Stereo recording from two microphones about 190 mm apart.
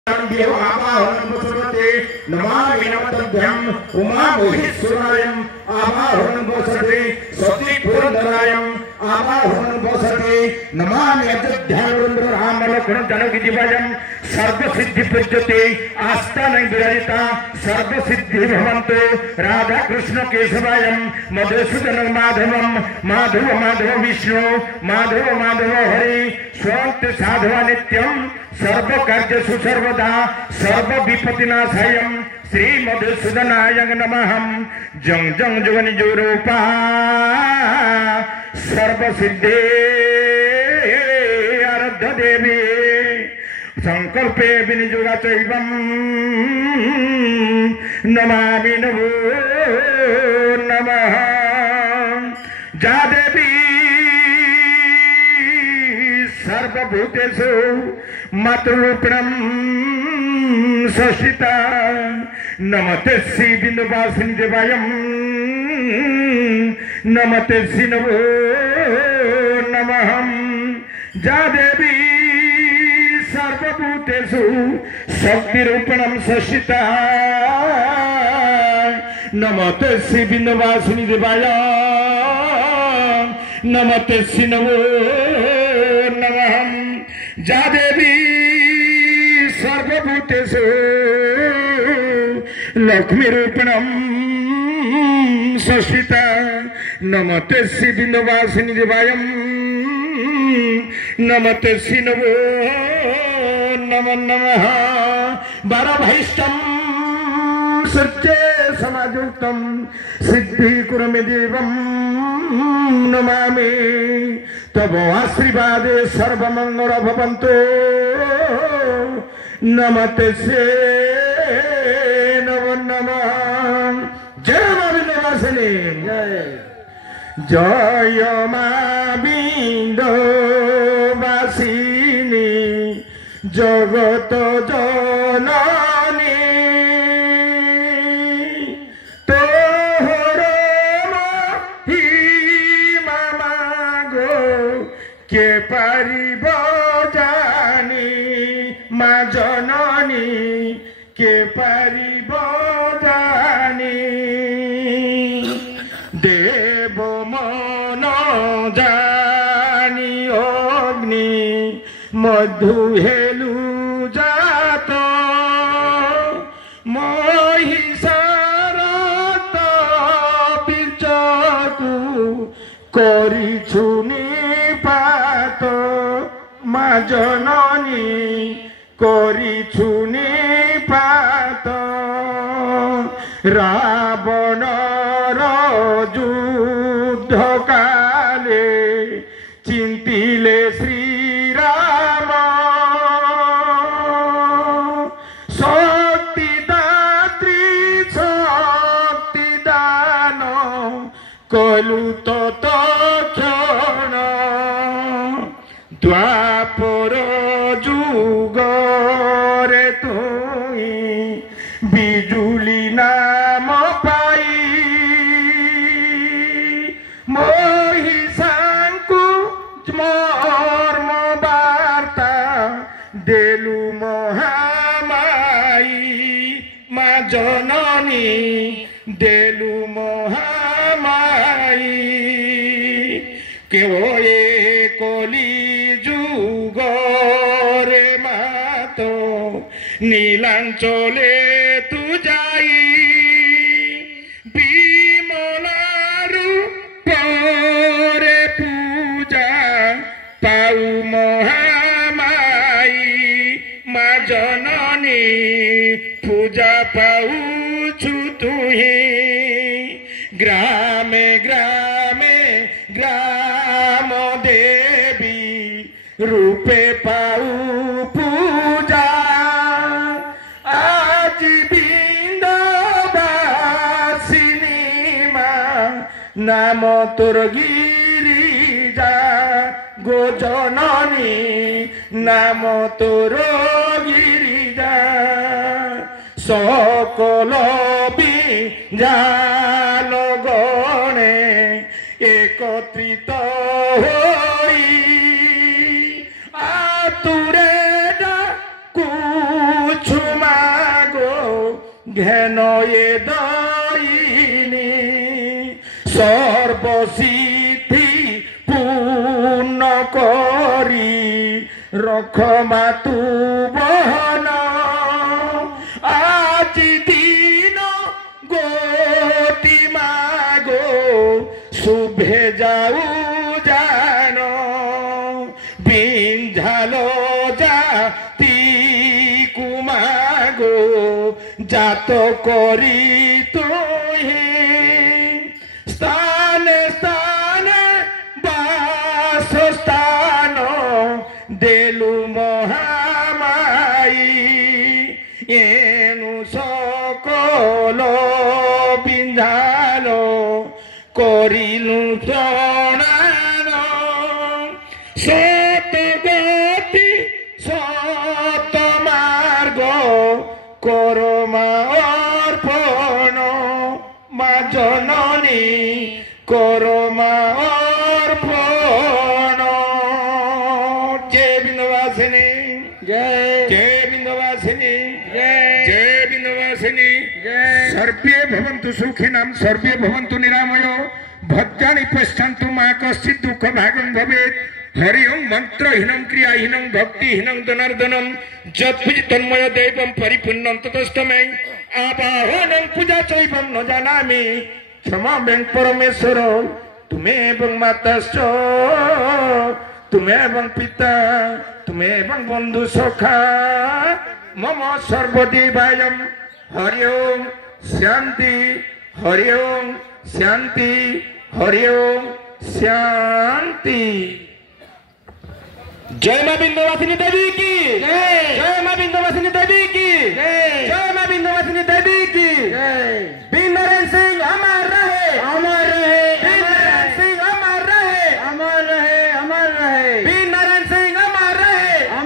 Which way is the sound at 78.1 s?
30° right (ahead or behind).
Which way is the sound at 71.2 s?
10° left (ahead or behind).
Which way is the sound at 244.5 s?
45° right (ahead or behind).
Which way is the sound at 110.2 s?
20° right (ahead or behind).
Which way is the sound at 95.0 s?
90° right.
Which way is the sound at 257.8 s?
45° right (ahead or behind).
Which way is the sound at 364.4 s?
25° right (ahead or behind).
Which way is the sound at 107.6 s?
20° right (ahead or behind).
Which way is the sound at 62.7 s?
10° left (ahead or behind).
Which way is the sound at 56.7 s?
15° left (ahead or behind).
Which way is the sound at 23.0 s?
10° left (ahead or behind).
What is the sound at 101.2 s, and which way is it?
A man's voice, 60° right (ahead or behind).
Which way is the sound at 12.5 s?
10° left (ahead or behind).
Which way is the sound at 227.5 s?
30° right (ahead or behind).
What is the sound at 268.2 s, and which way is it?
Music, 20° right (ahead or behind).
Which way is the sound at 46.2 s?
10° left (ahead or behind).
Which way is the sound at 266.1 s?
25° right (ahead or behind).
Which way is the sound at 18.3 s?
5° left (ahead or behind).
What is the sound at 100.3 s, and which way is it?
Music, 65° right (ahead or behind).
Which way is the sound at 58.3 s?
15° left (ahead or behind).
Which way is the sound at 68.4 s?
10° left (ahead or behind).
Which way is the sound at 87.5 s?
55° right (ahead or behind).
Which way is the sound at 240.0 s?
40° right (ahead or behind).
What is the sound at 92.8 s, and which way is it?
A man's voice, 45° right (ahead or behind).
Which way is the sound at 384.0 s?
65° right (ahead or behind).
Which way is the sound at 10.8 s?
60° left (ahead or behind).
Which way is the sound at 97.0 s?
70° right (ahead or behind).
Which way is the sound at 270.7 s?
20° right (ahead or behind).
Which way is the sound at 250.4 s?
65° right (ahead or behind).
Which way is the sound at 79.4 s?
30° right (ahead or behind).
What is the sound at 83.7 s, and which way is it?
Music, 35° right (ahead or behind).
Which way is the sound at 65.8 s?
5° left (ahead or behind).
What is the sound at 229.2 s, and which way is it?
Music, 30° right (ahead or behind).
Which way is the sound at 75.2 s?
10° left (ahead or behind).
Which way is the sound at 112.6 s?
25° right (ahead or behind).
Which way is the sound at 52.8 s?
10° left (ahead or behind).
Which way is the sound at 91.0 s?
65° right (ahead or behind).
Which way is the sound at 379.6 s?
40° right (ahead or behind).